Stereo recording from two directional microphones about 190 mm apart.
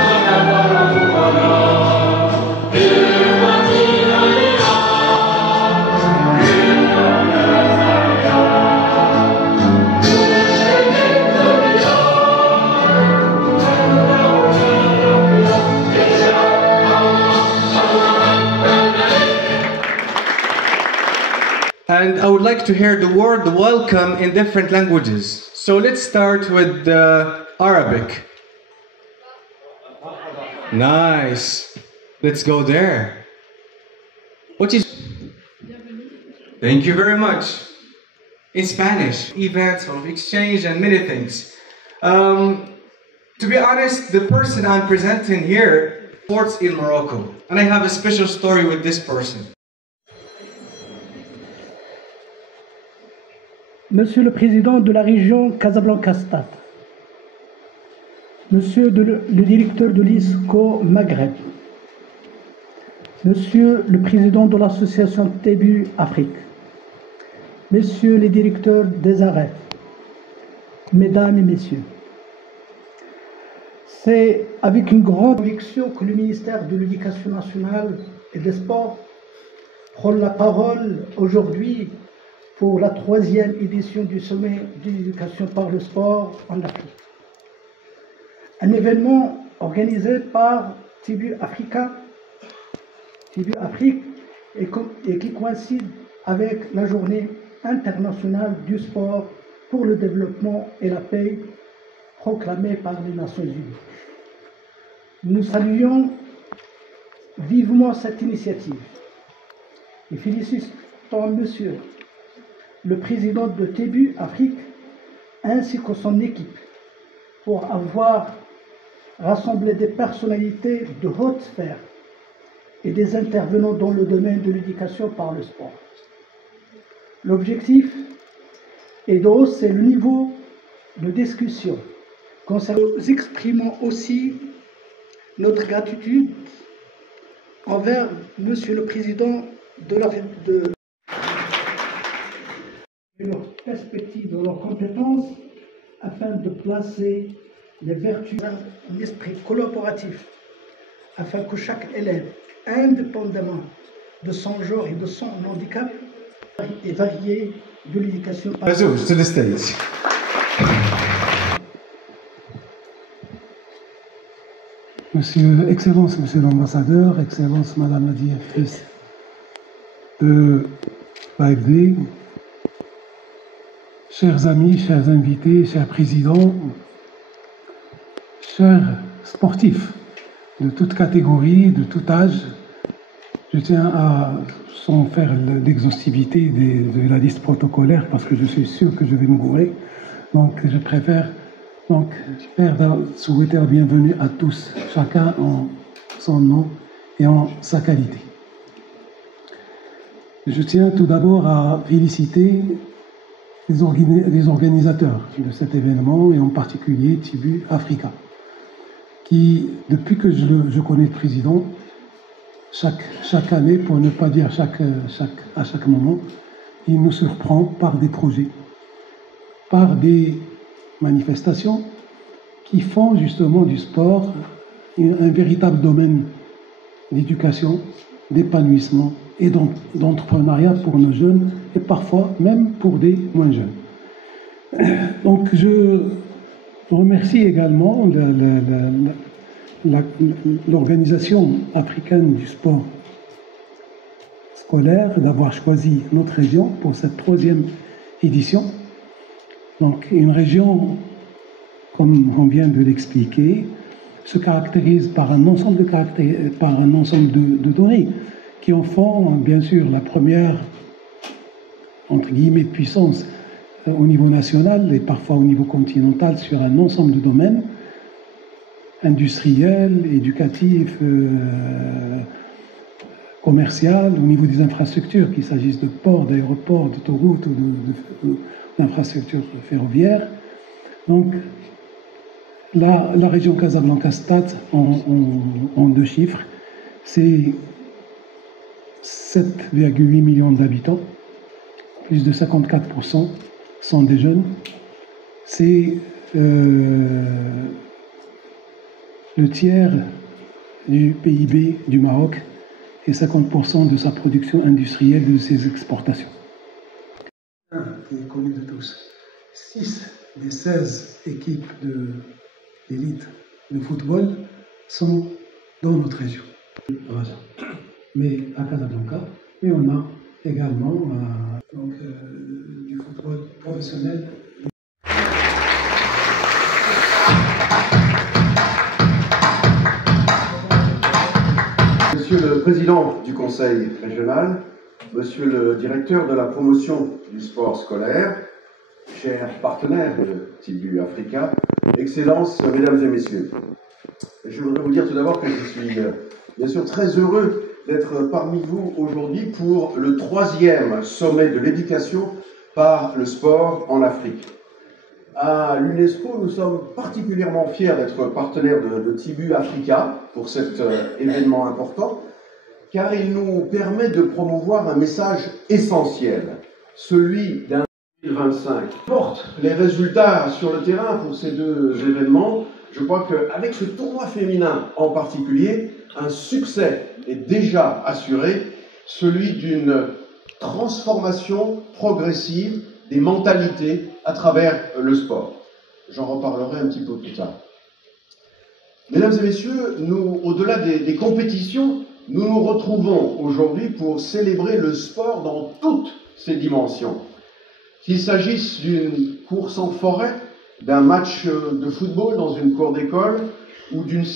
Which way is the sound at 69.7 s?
20° right (ahead or behind).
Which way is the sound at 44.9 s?
65° right (ahead or behind).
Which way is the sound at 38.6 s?
50° right (ahead or behind).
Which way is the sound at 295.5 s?
35° right (ahead or behind).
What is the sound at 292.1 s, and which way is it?
A man's voice, 35° right (ahead or behind).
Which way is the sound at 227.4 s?
35° right (ahead or behind).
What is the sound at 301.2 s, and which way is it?
A man's voice, 35° right (ahead or behind).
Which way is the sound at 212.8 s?
30° right (ahead or behind).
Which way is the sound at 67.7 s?
35° right (ahead or behind).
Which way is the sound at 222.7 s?
35° right (ahead or behind).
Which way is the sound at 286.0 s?
35° right (ahead or behind).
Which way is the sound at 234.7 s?
35° right (ahead or behind).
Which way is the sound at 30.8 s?
55° right (ahead or behind).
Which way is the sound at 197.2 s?
25° right (ahead or behind).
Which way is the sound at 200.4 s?
25° right (ahead or behind).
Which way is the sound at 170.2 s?
35° right (ahead or behind).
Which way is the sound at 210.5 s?
35° right (ahead or behind).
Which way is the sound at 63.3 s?
35° right (ahead or behind).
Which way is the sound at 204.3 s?
30° right (ahead or behind).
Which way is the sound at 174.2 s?
35° right (ahead or behind).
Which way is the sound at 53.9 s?
35° right (ahead or behind).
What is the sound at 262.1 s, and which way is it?
A man's voice, 35° right (ahead or behind).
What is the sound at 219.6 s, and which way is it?
Speech, 30° right (ahead or behind).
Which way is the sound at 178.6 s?
25° right (ahead or behind).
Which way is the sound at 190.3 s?
35° right (ahead or behind).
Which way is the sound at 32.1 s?
55° right (ahead or behind).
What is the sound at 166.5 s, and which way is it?
Speech, 35° right (ahead or behind).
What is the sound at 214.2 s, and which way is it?
Speech, 30° right (ahead or behind).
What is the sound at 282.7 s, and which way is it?
A man's voice, 40° right (ahead or behind).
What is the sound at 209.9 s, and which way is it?
Speech, 25° right (ahead or behind).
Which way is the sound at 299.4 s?
35° right (ahead or behind).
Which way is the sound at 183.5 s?
25° right (ahead or behind).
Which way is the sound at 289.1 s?
35° right (ahead or behind).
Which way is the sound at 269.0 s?
35° right (ahead or behind).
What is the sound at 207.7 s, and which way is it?
Speech, 30° right (ahead or behind).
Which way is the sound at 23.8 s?
50° right (ahead or behind).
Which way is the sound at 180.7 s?
30° right (ahead or behind).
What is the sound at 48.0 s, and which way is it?
Speech, 50° right (ahead or behind).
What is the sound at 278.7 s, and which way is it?
A man's voice, 35° right (ahead or behind).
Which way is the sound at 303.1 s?
35° right (ahead or behind).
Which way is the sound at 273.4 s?
35° right (ahead or behind).